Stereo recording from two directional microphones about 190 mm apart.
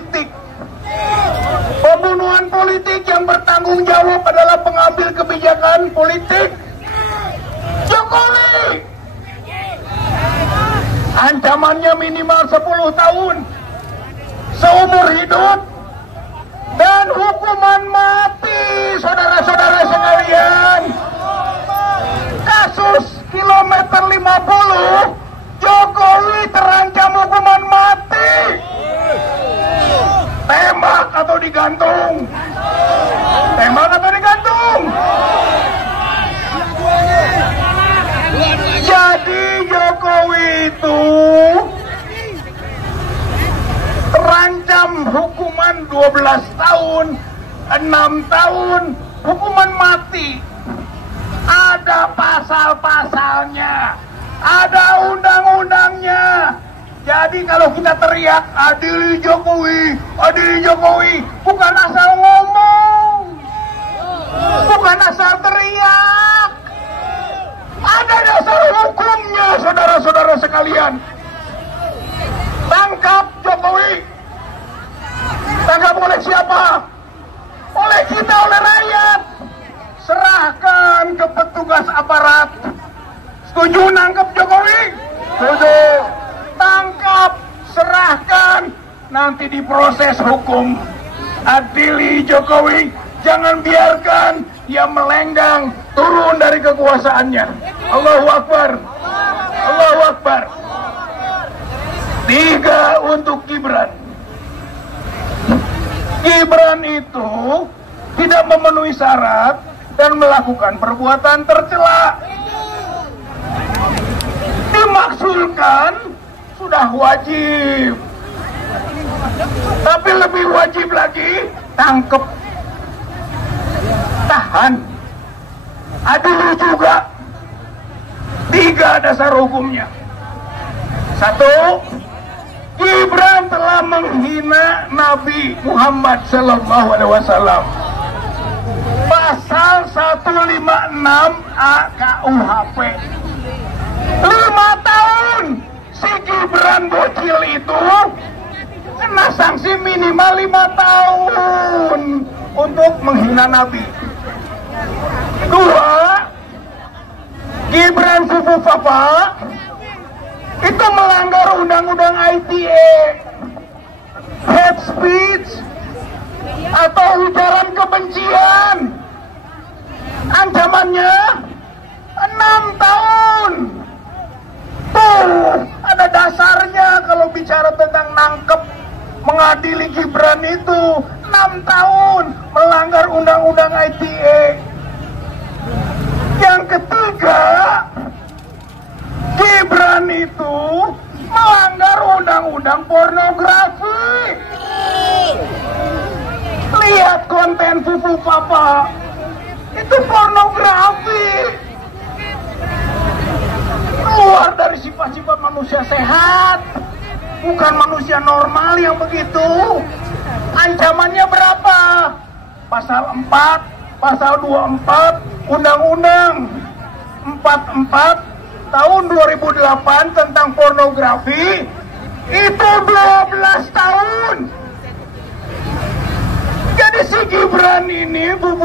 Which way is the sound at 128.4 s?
15° left (ahead or behind).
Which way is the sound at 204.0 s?
20° left (ahead or behind).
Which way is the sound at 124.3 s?
20° left (ahead or behind).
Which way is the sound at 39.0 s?
15° left (ahead or behind).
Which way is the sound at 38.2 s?
55° left (ahead or behind).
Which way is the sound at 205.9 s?
25° left (ahead or behind).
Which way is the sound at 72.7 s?
20° left (ahead or behind).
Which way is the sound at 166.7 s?
25° left (ahead or behind).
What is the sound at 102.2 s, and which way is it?
A man's voice, 20° left (ahead or behind).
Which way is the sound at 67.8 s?
20° left (ahead or behind).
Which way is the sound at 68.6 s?
20° left (ahead or behind).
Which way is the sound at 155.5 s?
15° left (ahead or behind).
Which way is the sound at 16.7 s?
20° left (ahead or behind).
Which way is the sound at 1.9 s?
20° left (ahead or behind).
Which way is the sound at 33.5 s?
20° left (ahead or behind).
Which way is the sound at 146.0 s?
20° left (ahead or behind).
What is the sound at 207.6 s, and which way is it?
A man's voice, 20° left (ahead or behind).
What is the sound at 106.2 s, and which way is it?
A man's voice, 20° left (ahead or behind).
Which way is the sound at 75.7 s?
20° left (ahead or behind).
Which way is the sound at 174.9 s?
15° left (ahead or behind).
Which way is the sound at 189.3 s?
15° left (ahead or behind).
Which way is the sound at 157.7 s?
15° left (ahead or behind).